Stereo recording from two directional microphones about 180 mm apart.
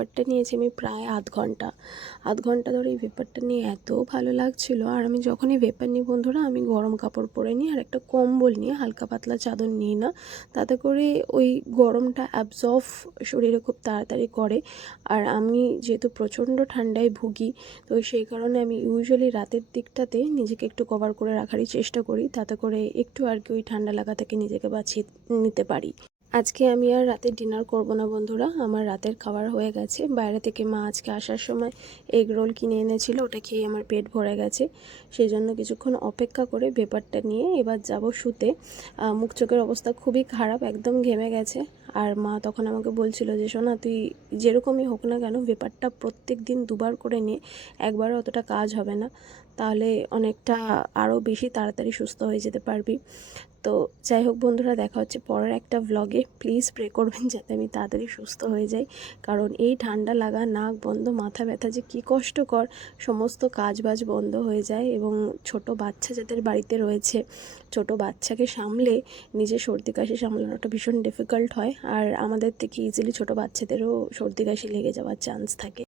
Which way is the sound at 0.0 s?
35° right (ahead or behind).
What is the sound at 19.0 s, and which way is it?
A woman's voice, 30° right (ahead or behind).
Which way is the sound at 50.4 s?
45° right (ahead or behind).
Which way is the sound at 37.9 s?
30° right (ahead or behind).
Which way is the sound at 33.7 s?
35° right (ahead or behind).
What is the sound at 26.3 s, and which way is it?
A woman's voice, 45° right (ahead or behind).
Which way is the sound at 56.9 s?
40° right (ahead or behind).